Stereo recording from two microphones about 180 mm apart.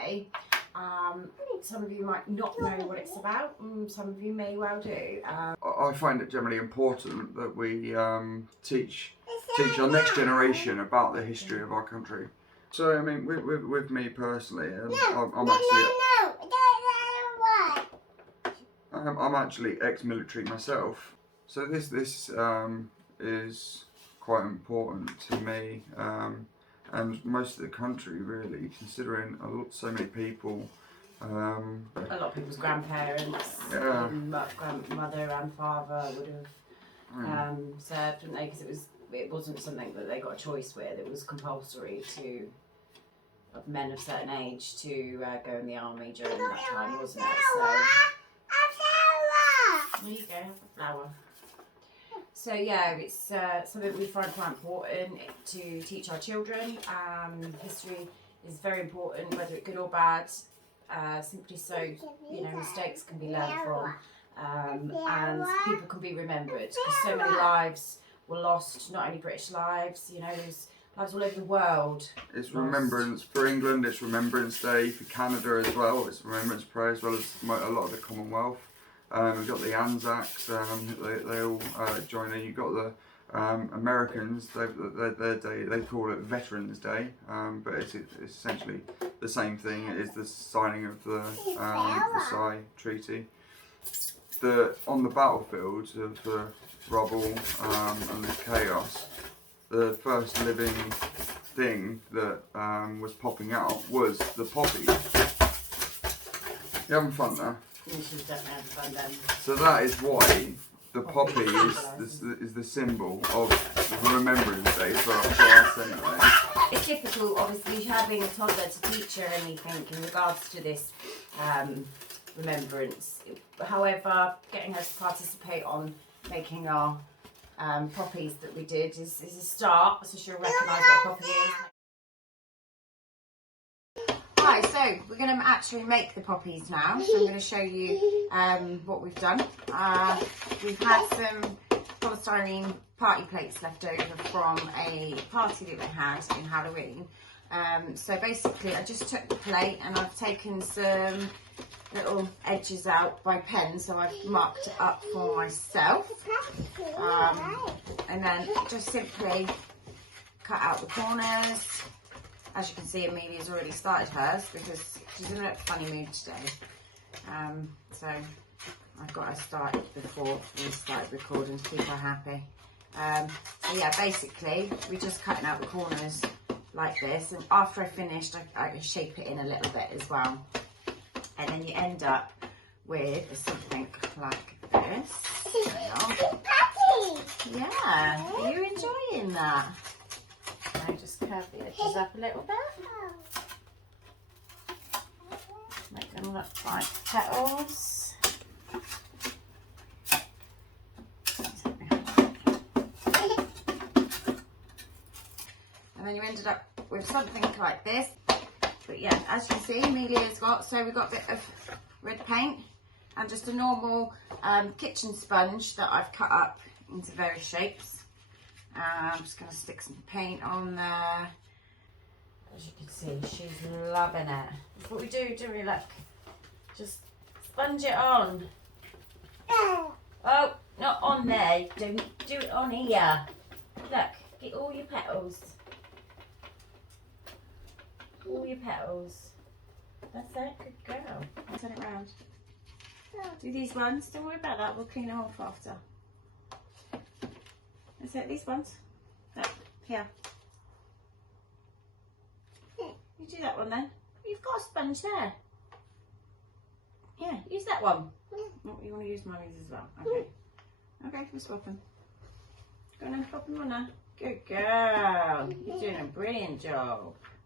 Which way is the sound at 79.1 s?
5° right (ahead or behind).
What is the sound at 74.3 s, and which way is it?
Speech, 5° right (ahead or behind).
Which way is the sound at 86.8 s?
5° right (ahead or behind).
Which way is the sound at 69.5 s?
25° right (ahead or behind).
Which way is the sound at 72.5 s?
20° right (ahead or behind).